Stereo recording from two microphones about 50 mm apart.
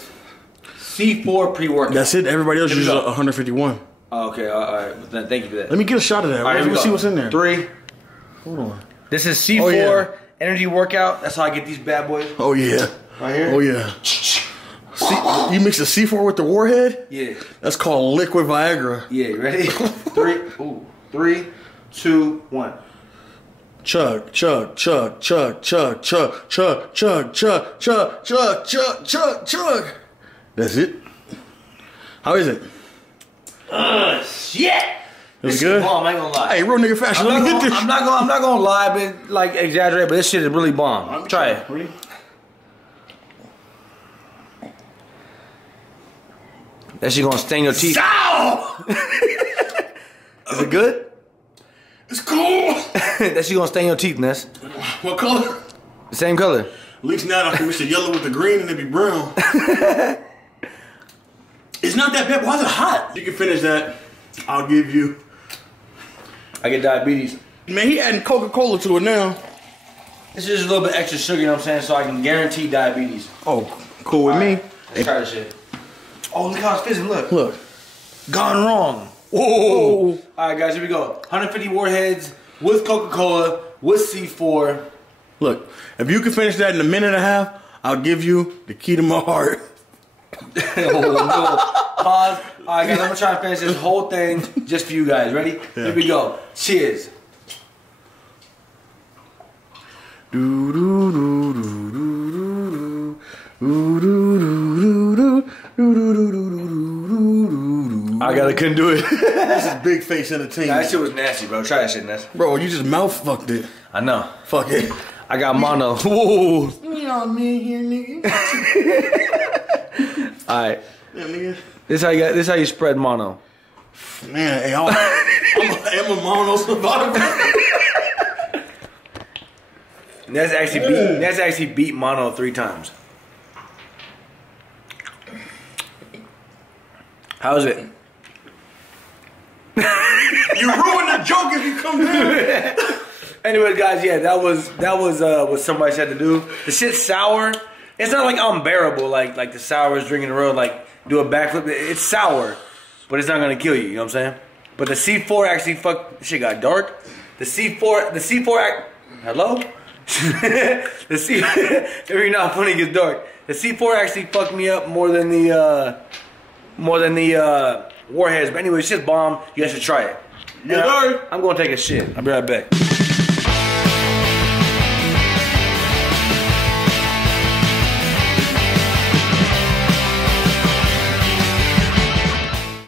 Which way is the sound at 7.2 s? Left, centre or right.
Centre.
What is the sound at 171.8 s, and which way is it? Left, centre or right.
Speech, centre.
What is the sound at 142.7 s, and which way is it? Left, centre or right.
Cough, centre.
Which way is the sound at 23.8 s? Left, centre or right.
Centre.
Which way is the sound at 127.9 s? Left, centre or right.
Right.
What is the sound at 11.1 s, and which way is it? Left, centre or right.
Speech, centre.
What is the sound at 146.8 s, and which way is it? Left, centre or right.
Speech, centre.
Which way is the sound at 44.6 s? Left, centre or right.
Centre.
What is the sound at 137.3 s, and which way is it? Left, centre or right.
Speech, centre.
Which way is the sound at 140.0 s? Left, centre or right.
Centre.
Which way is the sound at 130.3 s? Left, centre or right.
Centre.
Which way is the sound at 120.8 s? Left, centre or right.
Centre.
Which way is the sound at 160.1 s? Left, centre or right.
Centre.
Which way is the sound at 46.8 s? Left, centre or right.
Centre.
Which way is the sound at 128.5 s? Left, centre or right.
Right.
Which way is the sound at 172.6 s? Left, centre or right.
Centre.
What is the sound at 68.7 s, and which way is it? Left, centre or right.
Speech, centre.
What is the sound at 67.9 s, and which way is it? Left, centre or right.
Speech, right.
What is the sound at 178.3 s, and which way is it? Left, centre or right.
Music, centre.